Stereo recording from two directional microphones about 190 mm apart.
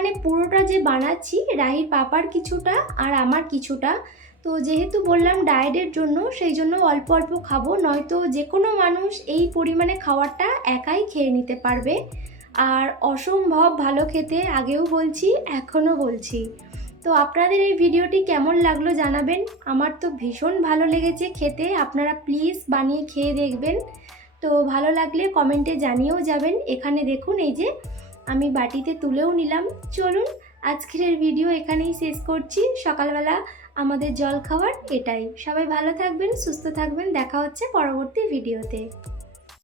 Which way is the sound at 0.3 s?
40° right (ahead or behind).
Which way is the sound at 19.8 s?
40° right (ahead or behind).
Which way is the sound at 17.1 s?
40° right (ahead or behind).